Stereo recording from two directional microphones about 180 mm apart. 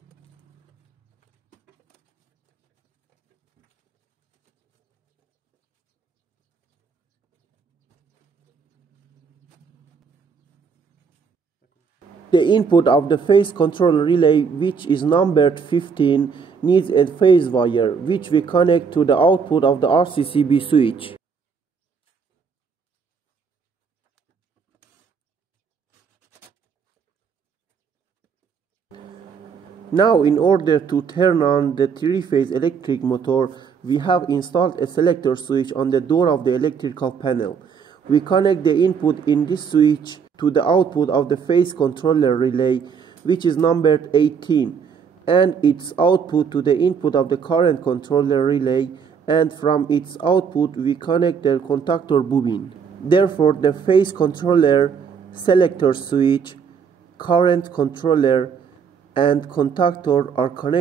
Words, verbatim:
The input of the phase control relay, which is numbered fifteen, needs a phase wire, which we connect to the output of the R C C B switch. Now, in order to turn on the three-phase electric motor, we have installed a selector switch on the door of the electrical panel. We connect the input in this switch to the output of the phase controller relay, which is numbered eighteen, and its output to the input of the current controller relay, and from its output we connect the contactor bobbin. Therefore, the phase controller, selector switch, current controller, and contactor are connected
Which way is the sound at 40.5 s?
25° left (ahead or behind).